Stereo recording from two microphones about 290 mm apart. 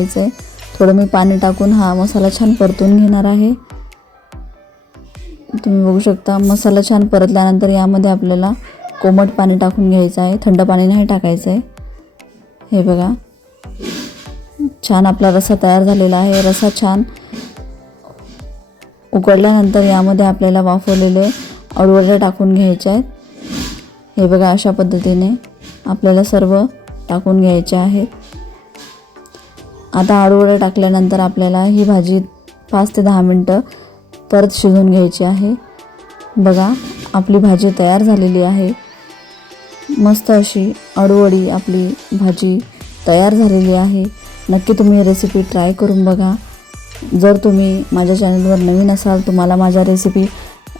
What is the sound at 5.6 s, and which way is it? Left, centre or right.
Speech, centre.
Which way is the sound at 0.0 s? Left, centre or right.
Centre.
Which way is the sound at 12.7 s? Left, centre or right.
Centre.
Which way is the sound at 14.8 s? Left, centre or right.
Centre.